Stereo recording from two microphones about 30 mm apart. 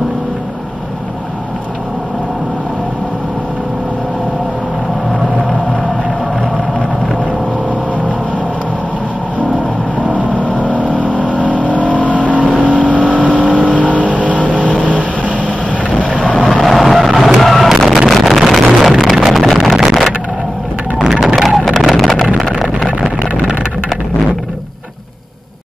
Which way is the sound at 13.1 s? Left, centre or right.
Right.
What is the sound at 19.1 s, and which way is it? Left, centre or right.
Vehicle, centre.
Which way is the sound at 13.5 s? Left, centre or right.
Right.